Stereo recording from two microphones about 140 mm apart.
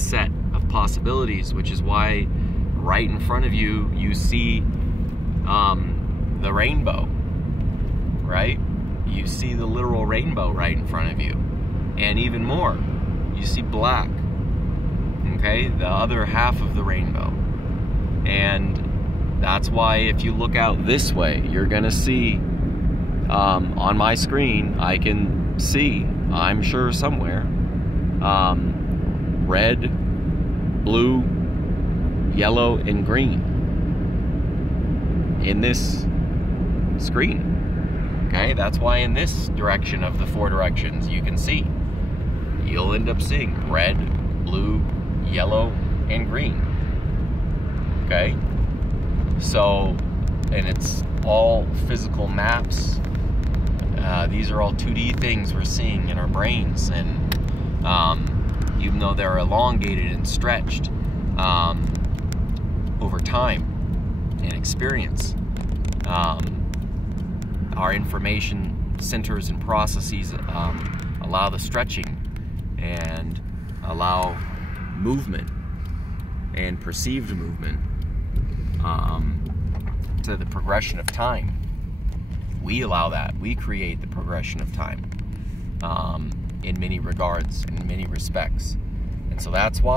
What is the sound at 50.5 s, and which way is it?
Speech, 15° right (ahead or behind).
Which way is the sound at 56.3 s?
15° right (ahead or behind).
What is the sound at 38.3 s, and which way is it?
Speech, 30° right (ahead or behind).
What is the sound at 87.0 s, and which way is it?
Speech, 30° right (ahead or behind).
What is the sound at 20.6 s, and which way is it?
Speech, 40° right (ahead or behind).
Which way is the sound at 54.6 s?
15° right (ahead or behind).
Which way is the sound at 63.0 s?
10° right (ahead or behind).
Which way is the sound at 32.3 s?
30° right (ahead or behind).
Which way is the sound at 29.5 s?
35° right (ahead or behind).